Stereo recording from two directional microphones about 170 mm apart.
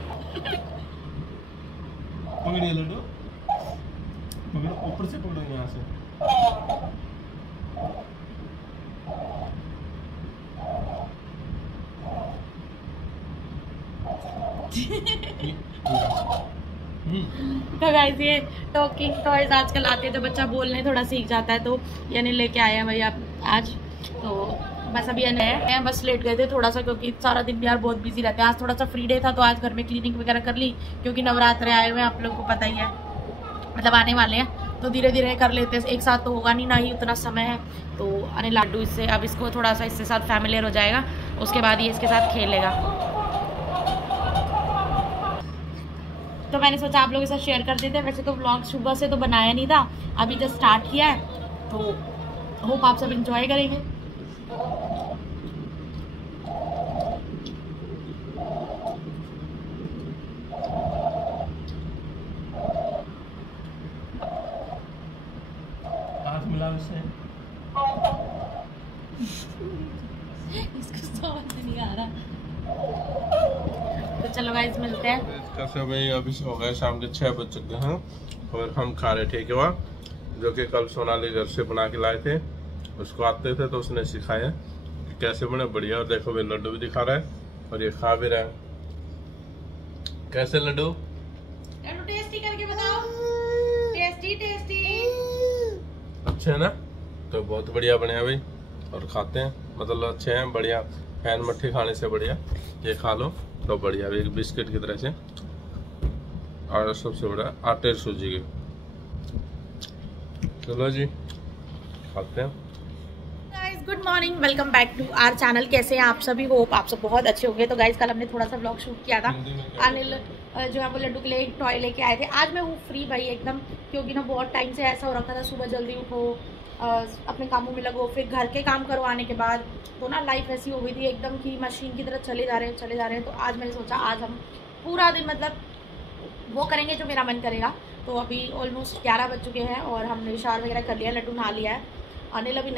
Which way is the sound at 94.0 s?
60° left (ahead or behind).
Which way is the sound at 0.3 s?
Centre (ahead or behind).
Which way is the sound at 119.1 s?
5° left (ahead or behind).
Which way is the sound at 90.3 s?
5° right (ahead or behind).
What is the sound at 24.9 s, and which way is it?
A woman's voice, 5° left (ahead or behind).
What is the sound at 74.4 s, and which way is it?
A woman's voice, centre (ahead or behind).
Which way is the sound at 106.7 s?
Centre (ahead or behind).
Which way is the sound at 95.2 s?
20° left (ahead or behind).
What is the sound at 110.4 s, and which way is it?
Speech, centre (ahead or behind).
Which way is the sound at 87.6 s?
15° right (ahead or behind).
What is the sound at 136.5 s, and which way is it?
A woman's voice, 10° left (ahead or behind).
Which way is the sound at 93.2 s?
20° left (ahead or behind).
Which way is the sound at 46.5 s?
Centre (ahead or behind).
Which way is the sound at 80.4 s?
15° right (ahead or behind).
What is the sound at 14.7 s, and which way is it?
Chuckle, 45° right (ahead or behind).